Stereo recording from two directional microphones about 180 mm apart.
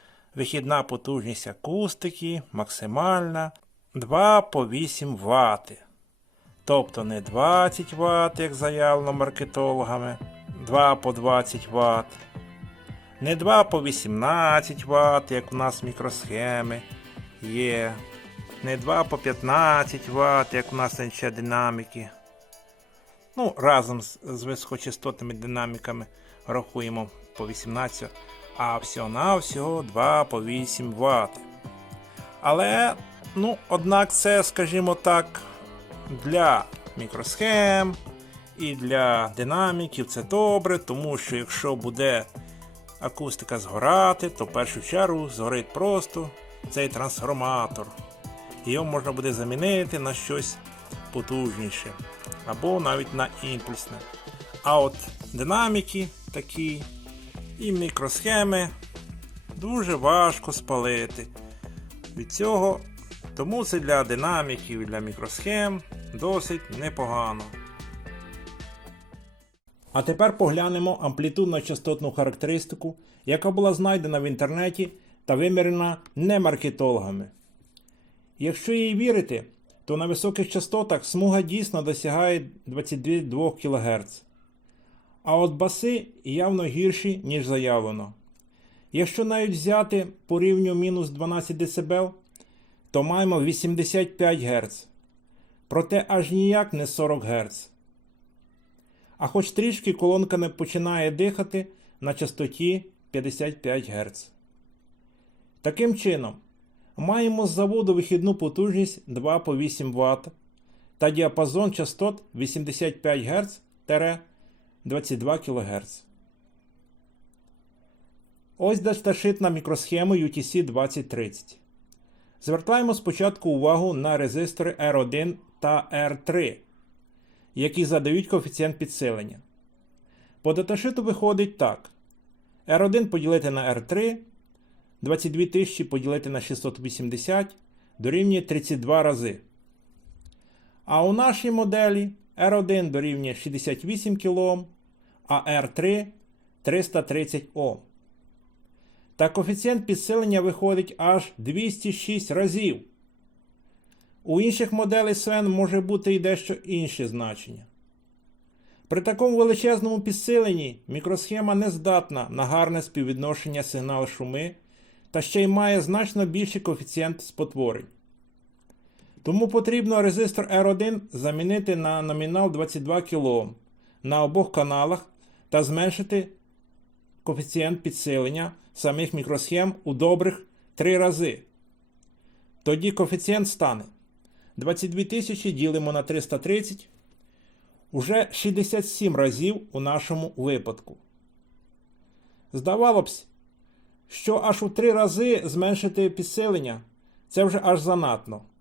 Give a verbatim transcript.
Вихідна потужність акустики максимальна два по вісім ватт. Тобто не двадцять ватт, як заявлено маркетологами, два по двадцять ватт. Не два по вісімнадцять ватт, як у нас мікросхеми є. Не два по п'ятнадцять ватт, як у нас інші динаміки. Ну, разом з, з високочастотними динаміками рахуємо по вісімнадцять, а всього-навсього два по вісім ватт. Але, ну, однак це, скажімо так, для мікросхем і для динаміків це добре, тому що якщо буде акустика згорати, то в першу чергу згорить просто цей трансформатор. Його можна буде замінити на щось потужніше, або навіть на імпульсне. А от динаміки такі і мікросхеми дуже важко спалити від цього, тому це для динаміків і для мікросхем досить непогано. А тепер поглянемо амплітудно-частотну характеристику, яка була знайдена в інтернеті та вимірена не маркетологами. Якщо їй вірити, то на високих частотах смуга дійсно досягає двадцять два кілогерца. А от баси явно гірші, ніж заявлено. Якщо навіть взяти по рівню мінус дванадцять децибел, то маємо вісімдесят п'ять герц. Проте аж ніяк не сорок герц. А хоч трішки колонка не починає дихати на частоті п'ятдесят п'ять герц. Таким чином, маємо з заводу вихідну потужність два по вісім ватт та діапазон частот вісімдесят п'ять герц - двадцять два кілогерца. Ось даташит на мікросхему ю ті сі двадцять тридцять. Звертаємо спочатку увагу на резистори ар один та ар три, які задають коефіцієнт підсилення. По даташиту виходить так. ар один поділити на ар три, двадцять дві тисячі поділити на шістсот вісімдесят дорівнює тридцять два рази. А у нашій моделі ар один дорівнює шістдесят вісім кілоом, а ар три – триста тридцять Ом. Та коефіцієнт підсилення виходить аж двісті шість разів. У інших моделей ес ве ен може бути і дещо інше значення. При такому величезному підсиленні мікросхема не здатна на гарне співвідношення сигнал-шуми та ще й має значно більший коефіцієнт спотворень. Тому потрібно резистор ар один замінити на номінал двадцять два кілоом на обох каналах та зменшити коефіцієнт підсилення самих мікросхем у добрих три рази. Тоді коефіцієнт стане двадцять дві тисячі ділимо на триста тридцять, уже шістдесят сім разів у нашому випадку. Здавало б, що аж у три рази зменшити підсилення – це вже аж занадто.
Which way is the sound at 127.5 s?
25° left (ahead or behind).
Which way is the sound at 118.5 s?
30° left (ahead or behind).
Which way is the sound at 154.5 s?
30° left (ahead or behind).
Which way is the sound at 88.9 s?
30° left (ahead or behind).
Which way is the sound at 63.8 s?
15° right (ahead or behind).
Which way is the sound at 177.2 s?
30° left (ahead or behind).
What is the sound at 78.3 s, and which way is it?
Speech, 30° left (ahead or behind).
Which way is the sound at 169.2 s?
30° left (ahead or behind).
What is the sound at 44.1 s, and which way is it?
Speech, centre (ahead or behind).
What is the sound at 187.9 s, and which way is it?
Speech, 30° left (ahead or behind).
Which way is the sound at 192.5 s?
25° left (ahead or behind).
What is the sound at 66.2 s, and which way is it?
Speech, 5° left (ahead or behind).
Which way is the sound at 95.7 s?
30° left (ahead or behind).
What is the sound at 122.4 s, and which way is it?
Speech, 25° left (ahead or behind).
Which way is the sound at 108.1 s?
40° left (ahead or behind).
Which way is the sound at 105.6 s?
30° left (ahead or behind).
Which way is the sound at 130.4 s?
30° left (ahead or behind).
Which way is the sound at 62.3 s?
Centre (ahead or behind).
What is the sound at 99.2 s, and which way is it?
Speech, 25° left (ahead or behind).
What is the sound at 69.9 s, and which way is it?
Speech, 25° left (ahead or behind).